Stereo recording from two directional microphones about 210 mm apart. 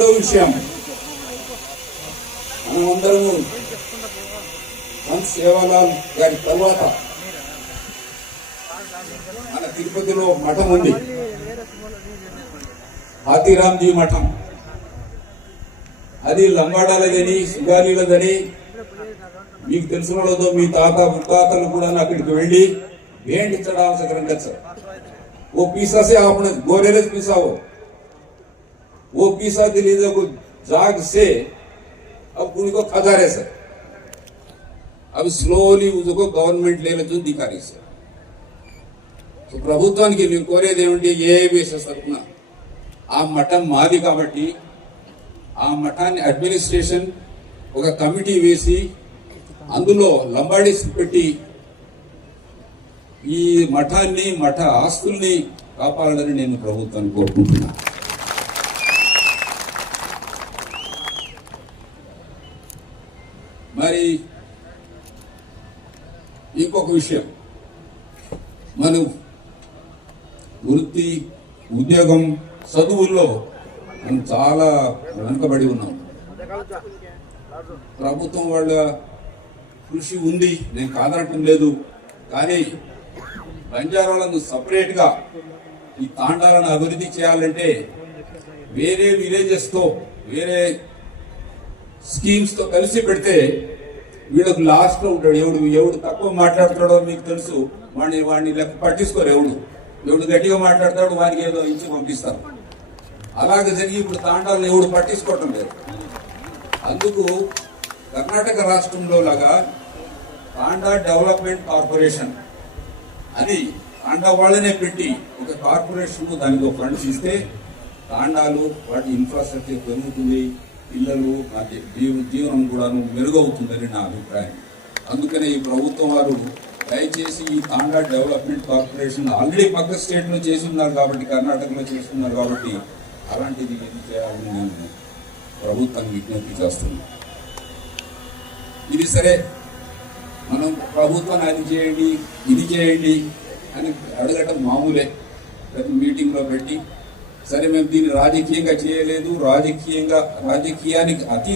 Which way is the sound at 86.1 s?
55° right (ahead or behind).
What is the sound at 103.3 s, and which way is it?
A man's voice, 55° right (ahead or behind).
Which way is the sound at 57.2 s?
35° left (ahead or behind).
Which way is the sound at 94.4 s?
55° right (ahead or behind).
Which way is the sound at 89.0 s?
55° right (ahead or behind).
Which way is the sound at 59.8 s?
55° left (ahead or behind).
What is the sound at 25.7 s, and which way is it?
A man's voice, 30° right (ahead or behind).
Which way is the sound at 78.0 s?
55° right (ahead or behind).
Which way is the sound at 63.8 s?
55° right (ahead or behind).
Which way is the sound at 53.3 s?
50° right (ahead or behind).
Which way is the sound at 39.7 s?
55° right (ahead or behind).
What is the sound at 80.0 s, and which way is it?
A man's voice, 55° right (ahead or behind).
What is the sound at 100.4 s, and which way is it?
A man's voice, 55° right (ahead or behind).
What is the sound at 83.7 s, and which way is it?
A man's voice, 55° right (ahead or behind).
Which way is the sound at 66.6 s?
50° right (ahead or behind).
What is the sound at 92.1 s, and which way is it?
A man's voice, 55° right (ahead or behind).